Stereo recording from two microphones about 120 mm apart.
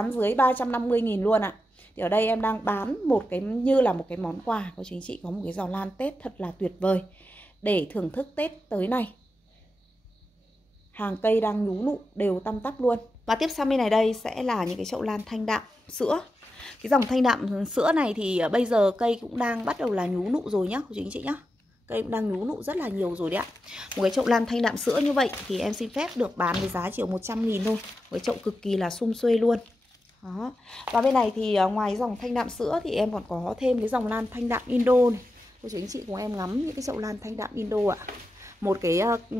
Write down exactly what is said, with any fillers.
bán dưới ba trăm năm mươi nghìn luôn ạ. Thì ở đây em đang bán một cái như là một cái món quà của chính chị, có một cái giò lan Tết thật là tuyệt vời để thưởng thức Tết tới này. Hàng cây đang nhú nụ đều tăm tắp luôn. Và tiếp sang bên này đây sẽ là những cái chậu lan thanh đạm sữa. Cái dòng thanh đạm sữa này thì bây giờ cây cũng đang bắt đầu là nhú nụ rồi nhá của chính chị nhá. Cây cũng đang nhú nụ rất là nhiều rồi đấy ạ. Một cái chậu lan thanh đạm sữa như vậy thì em xin phép được bán với giá chỉ một trăm nghìn thôi. Với chậu cực kỳ là sum xuê luôn. Đó. Và bên này thì ngoài dòng thanh đạm sữa thì em còn có thêm cái dòng lan thanh đạm Indo này. Cô chú anh chị cùng em ngắm những cái chậu lan thanh đạm Indo ạ. Một cái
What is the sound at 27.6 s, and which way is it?
A woman's voice, centre (ahead or behind).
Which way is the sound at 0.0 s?
20° left (ahead or behind).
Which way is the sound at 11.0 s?
15° left (ahead or behind).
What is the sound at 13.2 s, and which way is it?
A woman's voice, centre (ahead or behind).